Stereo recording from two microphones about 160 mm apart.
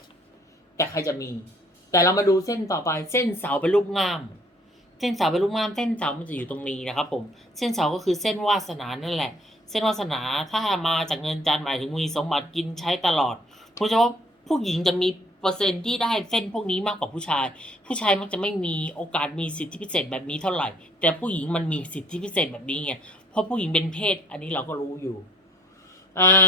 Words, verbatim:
แต่ใครจะมีแต่เรามาดูเส้นต่อไปเส้นเสาเป็นรูปง่ามเส้นเสาเป็นรูปง่ามเส้นเสามันจะอยู่ตรงนี้นะครับผมเส้นเสาก็คือเส้นวาสนานั่นแหละเส้นวาสนาถ้ามาจากเงินจันทร์หมายถึงมีสมบัติกินใช้ตลอดเพราะฉะนั้นผู้หญิงจะมีเปอร์เซ็นต์ที่ได้เส้นพวกนี้มากกว่าผู้ชายผู้ชายมักจะไม่มีโอกาสมีสิทธิพิเศษแบบนี้เท่าไหร่แต่ผู้หญิงมันมีสิทธิพิเศษแบบนี้ไงเพราะผู้หญิงเป็นเพศอันนี้เราก็รู้อยู่อ่า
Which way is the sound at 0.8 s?
20° left (ahead or behind).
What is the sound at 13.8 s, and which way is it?
A woman's voice, centre (ahead or behind).